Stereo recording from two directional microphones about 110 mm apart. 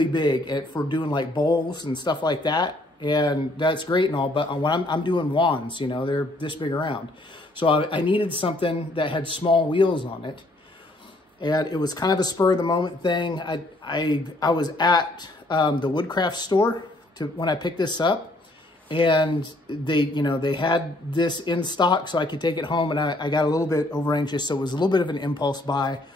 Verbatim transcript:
big at, for doing like bowls and stuff like that. And that's great and all, but when I'm, I'm doing wands, you know, they're this big around. So I, I needed something that had small wheels on it. And it was kind of a spur of the moment thing. I, I, I was at um, the Woodcraft store to, when I picked this up. And they, you know, they had this in stock so I could take it home, and I, I got a little bit over anxious. So it was a little bit of an impulse buy.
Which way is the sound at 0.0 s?
40° left (ahead or behind).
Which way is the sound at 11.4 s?
40° left (ahead or behind).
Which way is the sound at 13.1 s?
45° left (ahead or behind).